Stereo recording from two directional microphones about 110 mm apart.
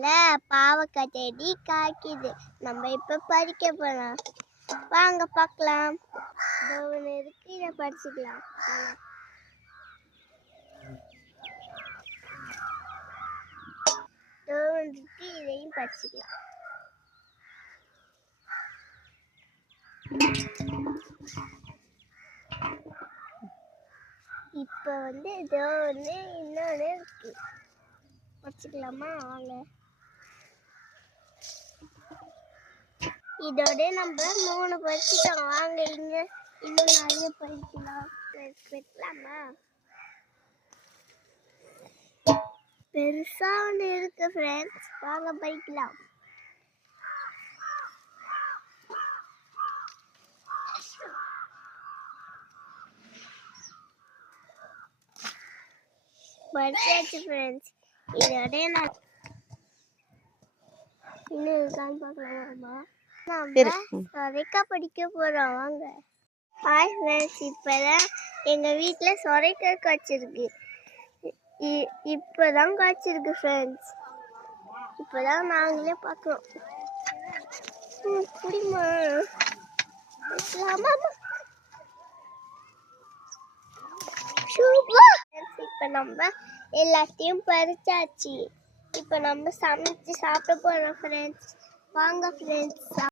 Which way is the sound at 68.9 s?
10° left (ahead or behind).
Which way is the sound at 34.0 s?
25° left (ahead or behind).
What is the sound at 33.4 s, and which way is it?
Speech, 15° left (ahead or behind).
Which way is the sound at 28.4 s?
Centre (ahead or behind).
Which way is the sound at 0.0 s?
15° left (ahead or behind).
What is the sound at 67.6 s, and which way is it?
A child's voice, 35° left (ahead or behind).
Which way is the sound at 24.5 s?
5° right (ahead or behind).